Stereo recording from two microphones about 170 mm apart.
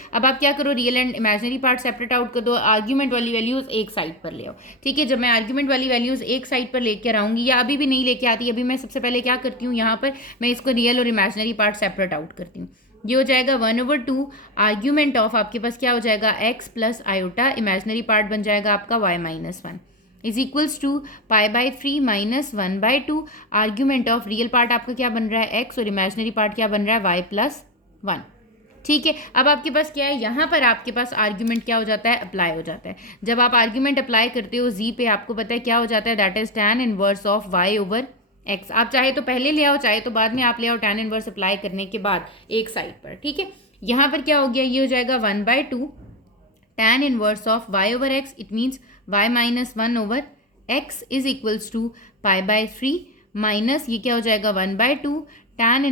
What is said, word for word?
अब आप क्या करो, real and imaginary part separate out कर दो, आर्ग्यूमेंट वाली वैल्यूज़ एक साइड पर ले आओ। ठीक है, जब मैं आर्ग्यूमेंट वाली वैल्यूज़ एक साइड पर लेकर आऊँगी, या अभी भी नहीं लेके आती, अभी मैं सबसे पहले क्या करती हूँ, यहाँ पर मैं इसको रियल और इमेजिनरी पार्ट सेपरेट आउट करती हूँ। ये हो जाएगा one over to argument of, आपके पास क्या हो जाएगा, x plus iota, imaginary part बन जाएगा आपका Y minus one is equals to pi by three minus one by two argument of, real part आपका क्या बन रहा है एक्स और इमेजिनरी पार्ट क्या बन रहा है वाई प्लस वन। ठीक है, अब आपके पास क्या है, यहाँ पर आपके पास आर्ग्यूमेंट क्या हो जाता है, अप्लाई हो जाता है। जब आप आर्ग्यूमेंट अप्लाई करते हो जी पे, आपको पता है क्या हो जाता है, that is tan inverse of Y over x. आप चाहे तो पहले ले आओ, चाहे तो बाद में आप ले आओ, टैन इनवर्स अप्लाई करने के बाद एक साइड पर। ठीक है, यहाँ पर क्या हो गया, ये हो जाएगा one by two tan inverse of Y over x, it means Y minus one over x is equals to pi by three minus ये क्या हो जाएगा वन बाई टू टैन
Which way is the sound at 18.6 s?
55° left (ahead or behind).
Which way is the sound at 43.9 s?
50° left (ahead or behind).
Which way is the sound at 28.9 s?
50° left (ahead or behind).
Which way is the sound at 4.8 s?
55° left (ahead or behind).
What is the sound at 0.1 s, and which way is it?
A woman's voice, 50° left (ahead or behind).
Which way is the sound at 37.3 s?
50° left (ahead or behind).